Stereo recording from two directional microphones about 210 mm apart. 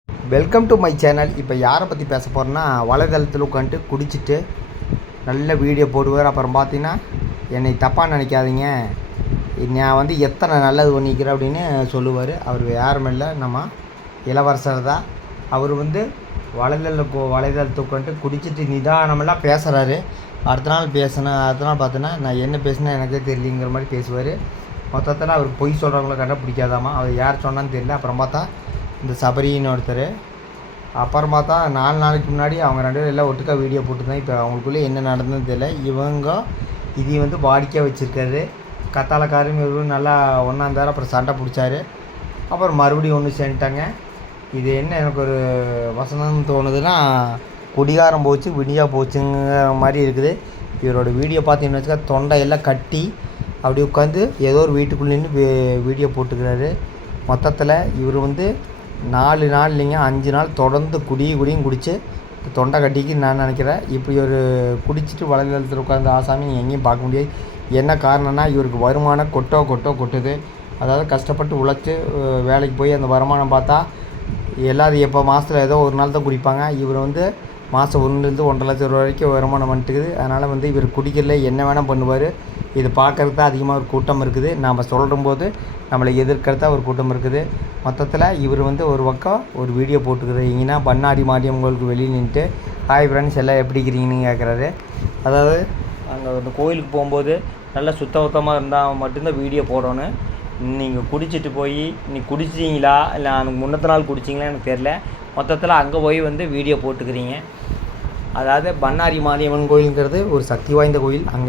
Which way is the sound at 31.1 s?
20° left (ahead or behind).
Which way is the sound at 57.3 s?
20° left (ahead or behind).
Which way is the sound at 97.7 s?
5° left (ahead or behind).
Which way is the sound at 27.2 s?
20° left (ahead or behind).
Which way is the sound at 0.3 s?
15° left (ahead or behind).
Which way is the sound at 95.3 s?
25° left (ahead or behind).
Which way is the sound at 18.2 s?
20° left (ahead or behind).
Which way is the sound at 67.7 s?
20° left (ahead or behind).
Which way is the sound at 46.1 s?
25° left (ahead or behind).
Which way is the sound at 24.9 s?
15° left (ahead or behind).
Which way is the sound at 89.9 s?
20° left (ahead or behind).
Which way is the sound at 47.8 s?
15° left (ahead or behind).